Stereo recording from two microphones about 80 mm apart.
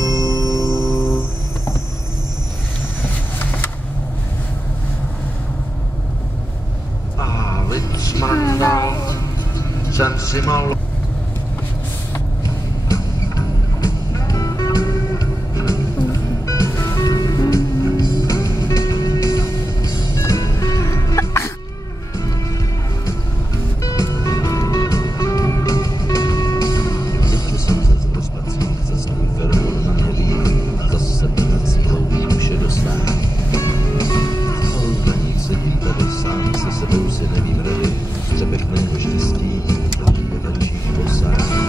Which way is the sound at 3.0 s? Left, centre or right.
Left.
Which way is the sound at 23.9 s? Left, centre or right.
Left.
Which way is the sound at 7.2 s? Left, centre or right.
Left.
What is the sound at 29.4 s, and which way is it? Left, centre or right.
Music, left.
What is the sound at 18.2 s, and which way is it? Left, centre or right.
Music, left.